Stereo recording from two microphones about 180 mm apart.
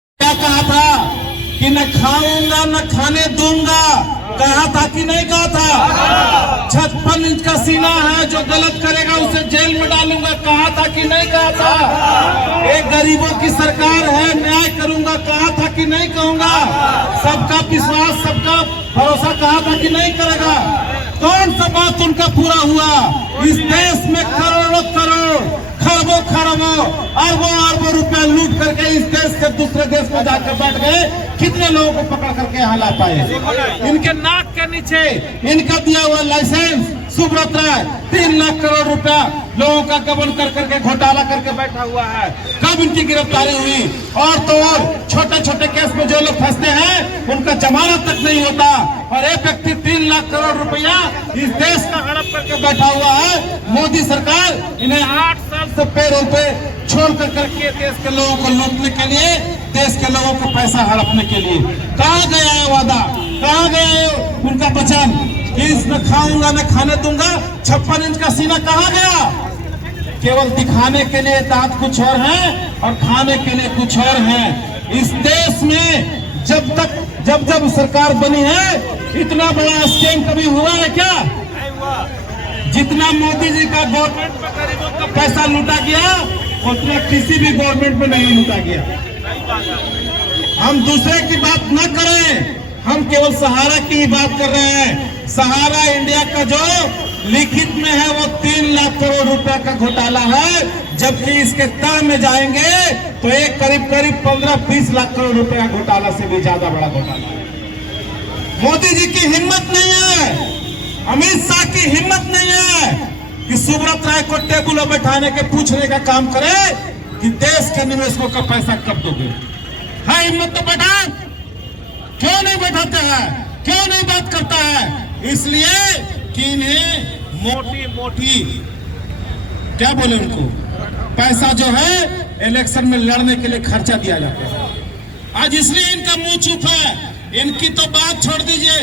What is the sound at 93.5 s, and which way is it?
A man's voice, 40° left (ahead or behind).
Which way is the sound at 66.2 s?
35° left (ahead or behind).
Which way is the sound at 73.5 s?
35° left (ahead or behind).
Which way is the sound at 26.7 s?
25° left (ahead or behind).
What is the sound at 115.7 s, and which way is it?
A man's voice, 40° left (ahead or behind).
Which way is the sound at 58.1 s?
35° left (ahead or behind).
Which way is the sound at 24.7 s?
5° right (ahead or behind).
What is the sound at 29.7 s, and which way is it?
A man's voice, 25° left (ahead or behind).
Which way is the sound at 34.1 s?
5° right (ahead or behind).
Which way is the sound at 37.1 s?
30° left (ahead or behind).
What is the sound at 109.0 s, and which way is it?
A man's voice, 45° left (ahead or behind).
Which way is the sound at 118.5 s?
50° left (ahead or behind).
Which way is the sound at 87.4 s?
35° left (ahead or behind).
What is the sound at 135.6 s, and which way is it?
A man's voice, 45° left (ahead or behind).